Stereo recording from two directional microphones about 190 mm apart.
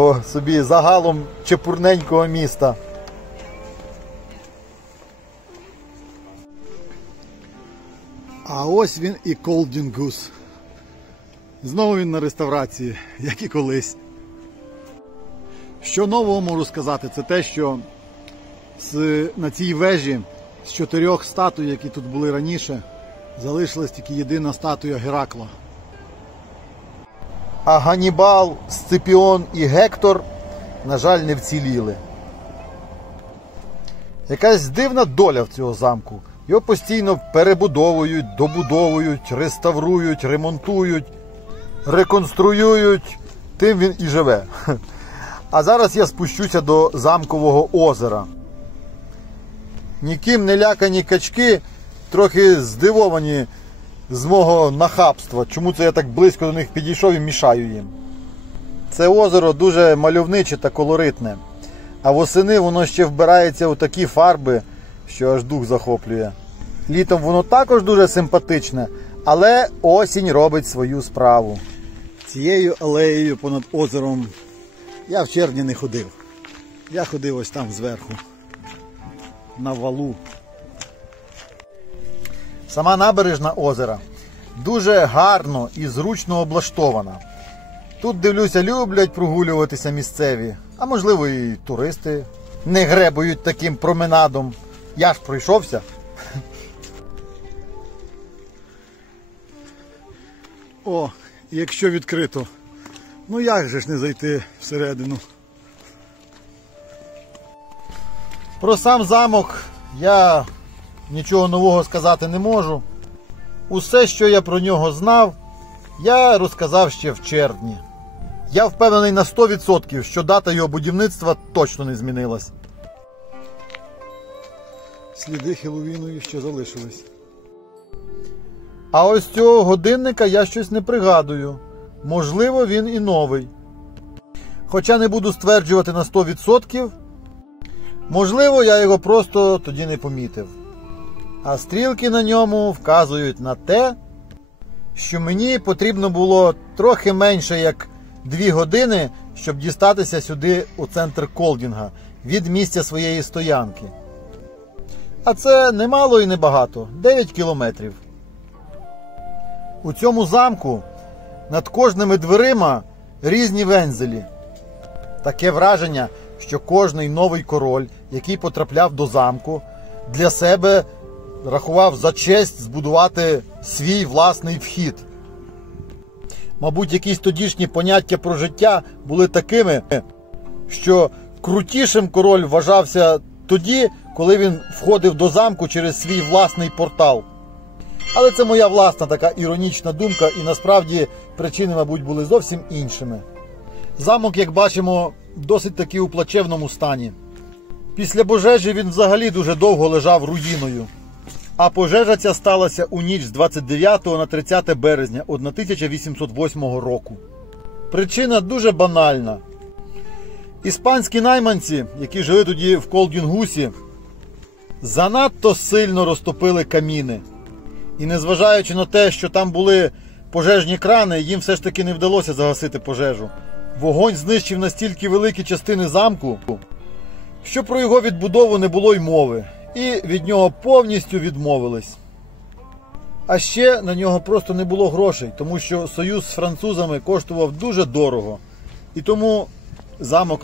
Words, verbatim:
собі загалом чепурненького міста. А ось він і Колдінгус. Знову він на реставрації, як і колись. Що нового можу сказати, це те, що на цій вежі з чотирьох статуй, які тут були раніше, залишилась тільки єдина статуя Геракла. А Ганнібал, Сципіон і Гектор, на жаль, не вціліли. Якась дивна доля в цього замку. Його постійно перебудовують, добудовують, реставрують, ремонтують, реконструюють, тим він і живе. А зараз я спущуся до замкового озера. Ніким не лякані качки трохи здивовані з мого нахабства. Чому це я так близько до них підійшов і мішаю їм. Це озеро дуже мальовниче та колоритне. А восени воно ще вбирається у такі фарби, що аж дух захоплює. Літом воно також дуже симпатичне, але осінь робить свою справу. Цією алеєю понад озером я в червні не ходив. Я ходив ось там зверху, на валу. Сама набережна озера дуже гарно і зручно облаштована. Тут, дивлюся, люблять прогулюватися місцеві, а можливо і туристи не гребують таким променадом. Я ж пройшовся. О, якщо відкрито, ну як же ж не зайти всередину. Про сам замок я нічого нового сказати не можу. Усе, що я про нього знав, я розказав ще в червні. Я впевнений на сто відсотків, що дата його будівництва точно не змінилась. Сліди Хеллоуіну ще залишились. А ось цього годинника я щось не пригадую. Можливо, він і новий. Хоча не буду стверджувати на сто відсотків. Можливо, я його просто тоді не помітив. А стрілки на ньому вказують на те, що мені потрібно було трохи менше як дві години, щоб дістатися сюди у центр Колдінга від місця своєї стоянки. А це не мало і не багато – дев'ять кілометрів. У цьому замку над кожними дверима різні вензелі. Таке враження, що кожний новий король, який потрапляв до замку, для себе рахував за честь збудувати свій власний вхід. Мабуть, якісь тодішні поняття про життя були такими, що крутішим король вважався тоді, коли він входив до замку через свій власний портал. Але це моя власна така іронічна думка, і насправді причини, мабуть, були зовсім іншими. Замок, як бачимо, досить таки у плачевному стані. Після пожежі він взагалі дуже довго лежав руїною. А пожежа ця сталася у ніч з двадцять дев'ятого на тридцяте березня тисяча вісімсот восьмого року. Причина дуже банальна. Іспанські найманці, які жили тоді в Колдінгусі, занадто сильно розтопили каміни. І незважаючи на те, що там були пожежні крани, їм все ж таки не вдалося загасити пожежу. Вогонь знищив настільки великі частини замку, що про його відбудову не було й мови. І від нього повністю відмовились. А ще на нього просто не було грошей, тому що союз з французами коштував дуже дорого. І тому замок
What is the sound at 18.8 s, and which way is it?
Speech, 5° right (ahead or behind).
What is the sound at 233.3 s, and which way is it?
A man's voice, 25° left (ahead or behind).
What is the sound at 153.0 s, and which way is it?
A man's voice, 20° left (ahead or behind).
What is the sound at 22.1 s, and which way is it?
Speech, 5° right (ahead or behind).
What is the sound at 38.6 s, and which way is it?
Speech, 15° left (ahead or behind).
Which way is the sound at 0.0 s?
20° left (ahead or behind).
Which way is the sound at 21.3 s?
5° right (ahead or behind).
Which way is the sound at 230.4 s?
30° left (ahead or behind).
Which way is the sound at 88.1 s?
20° left (ahead or behind).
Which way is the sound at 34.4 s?
20° left (ahead or behind).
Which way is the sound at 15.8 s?
Centre (ahead or behind).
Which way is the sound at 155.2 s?
25° left (ahead or behind).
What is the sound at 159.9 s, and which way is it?
A man's voice, 20° left (ahead or behind).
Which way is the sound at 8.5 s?
10° right (ahead or behind).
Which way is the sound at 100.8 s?
10° right (ahead or behind).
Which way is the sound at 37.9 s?
Centre (ahead or behind).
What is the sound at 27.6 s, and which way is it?
Speech, 20° left (ahead or behind).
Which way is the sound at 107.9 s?
Centre (ahead or behind).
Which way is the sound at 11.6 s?
5° right (ahead or behind).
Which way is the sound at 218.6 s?
30° left (ahead or behind).